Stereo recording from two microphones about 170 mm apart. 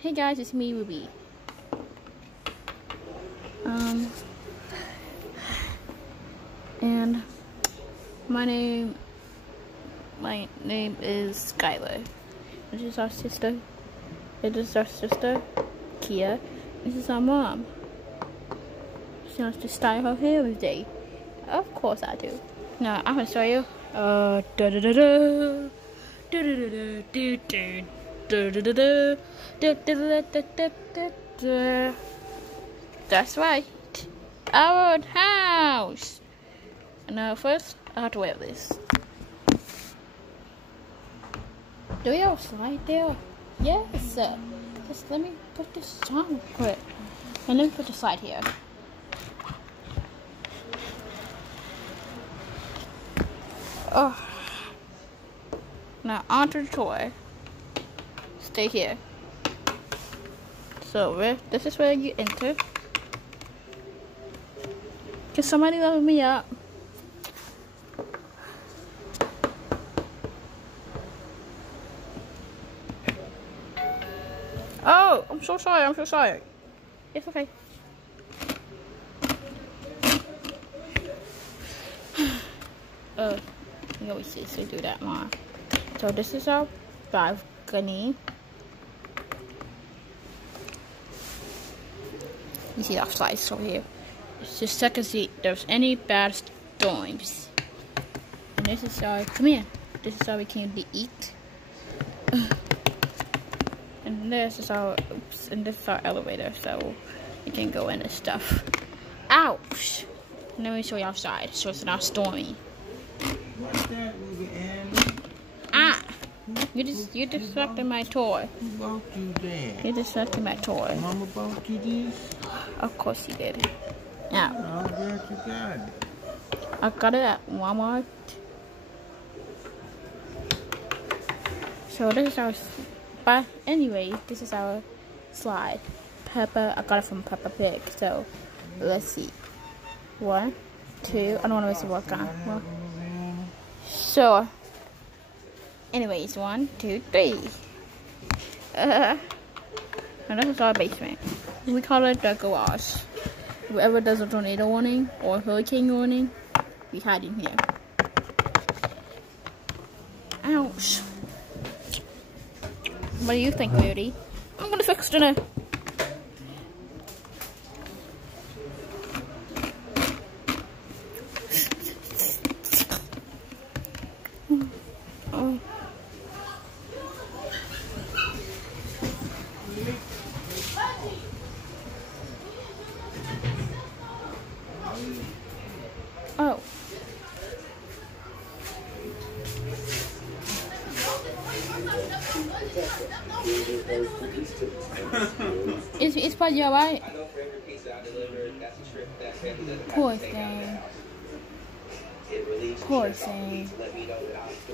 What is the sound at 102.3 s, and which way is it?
Computer keyboard, 20° right (ahead or behind).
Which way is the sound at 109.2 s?
Centre (ahead or behind).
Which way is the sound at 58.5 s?
10° right (ahead or behind).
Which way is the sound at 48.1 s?
25° right (ahead or behind).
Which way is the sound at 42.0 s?
45° right (ahead or behind).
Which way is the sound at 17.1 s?
10° right (ahead or behind).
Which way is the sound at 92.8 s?
15° right (ahead or behind).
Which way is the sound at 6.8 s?
15° right (ahead or behind).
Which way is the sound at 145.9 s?
10° right (ahead or behind).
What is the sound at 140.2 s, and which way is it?
Speech, 20° right (ahead or behind).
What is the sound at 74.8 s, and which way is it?
Speech, 15° right (ahead or behind).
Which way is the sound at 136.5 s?
15° right (ahead or behind).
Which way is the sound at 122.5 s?
10° right (ahead or behind).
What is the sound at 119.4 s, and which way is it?
Speech, 10° left (ahead or behind).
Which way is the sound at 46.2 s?
35° right (ahead or behind).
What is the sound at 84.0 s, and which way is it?
A woman's voice, 10° right (ahead or behind).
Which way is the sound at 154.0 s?
25° right (ahead or behind).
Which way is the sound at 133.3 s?
10° right (ahead or behind).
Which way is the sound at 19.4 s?
5° right (ahead or behind).